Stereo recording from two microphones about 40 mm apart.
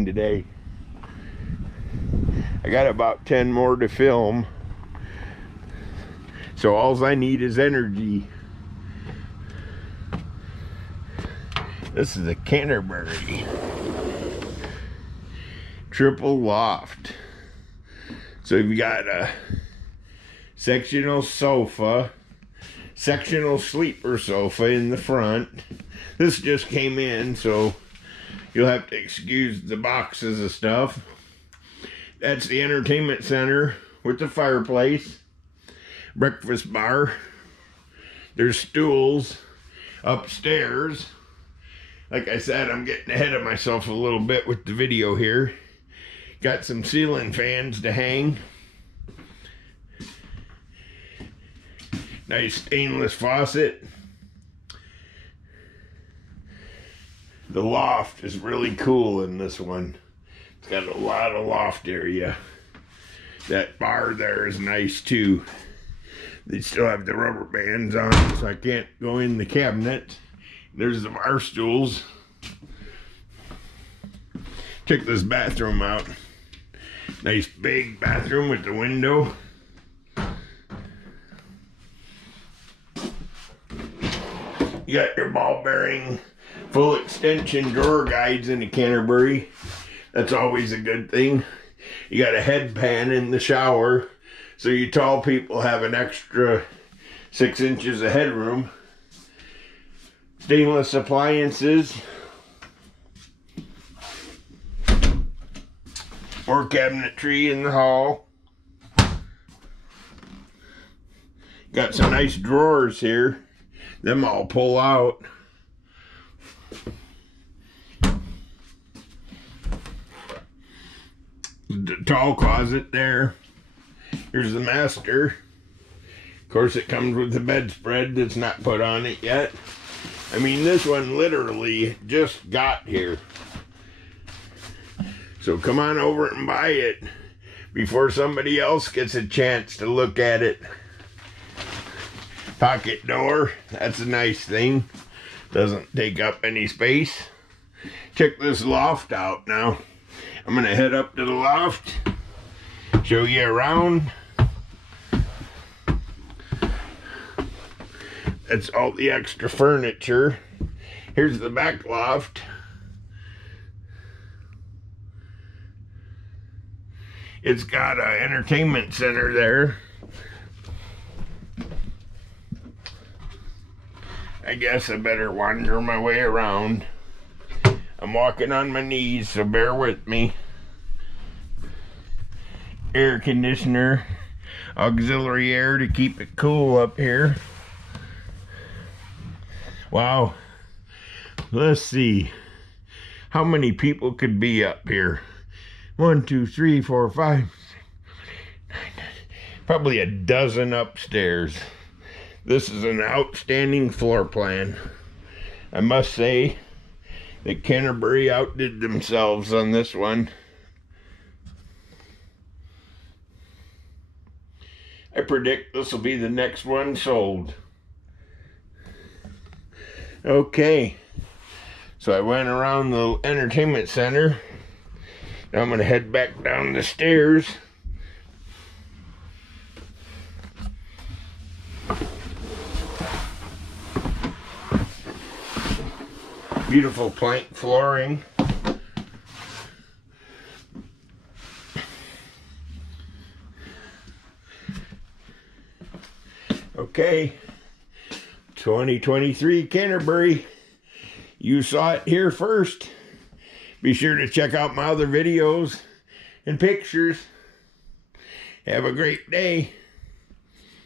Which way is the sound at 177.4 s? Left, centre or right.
Right.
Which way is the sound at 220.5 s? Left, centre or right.
Left.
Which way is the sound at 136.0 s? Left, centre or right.
Left.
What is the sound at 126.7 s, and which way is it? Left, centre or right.
Speech, right.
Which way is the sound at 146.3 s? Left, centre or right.
Centre.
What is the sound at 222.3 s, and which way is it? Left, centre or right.
Speech, left.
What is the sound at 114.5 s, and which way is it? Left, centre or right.
Speech, right.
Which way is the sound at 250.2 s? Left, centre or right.
Right.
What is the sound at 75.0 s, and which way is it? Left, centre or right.
Speech, right.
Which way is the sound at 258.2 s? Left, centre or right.
Right.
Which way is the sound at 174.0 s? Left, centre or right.
Right.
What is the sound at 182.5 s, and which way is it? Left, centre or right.
Speech, right.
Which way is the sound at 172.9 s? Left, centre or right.
Right.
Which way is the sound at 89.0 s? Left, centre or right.
Right.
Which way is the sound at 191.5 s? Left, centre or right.
Left.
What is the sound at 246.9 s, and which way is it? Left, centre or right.
Speech, right.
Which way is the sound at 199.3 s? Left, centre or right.
Left.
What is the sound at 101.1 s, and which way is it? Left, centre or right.
Speech, centre.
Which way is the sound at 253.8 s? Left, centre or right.
Right.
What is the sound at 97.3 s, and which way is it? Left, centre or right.
Speech, left.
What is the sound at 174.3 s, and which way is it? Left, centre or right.
Speech, right.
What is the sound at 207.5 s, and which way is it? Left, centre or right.
Speech, right.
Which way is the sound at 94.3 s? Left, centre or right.
Centre.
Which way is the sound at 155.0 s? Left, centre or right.
Centre.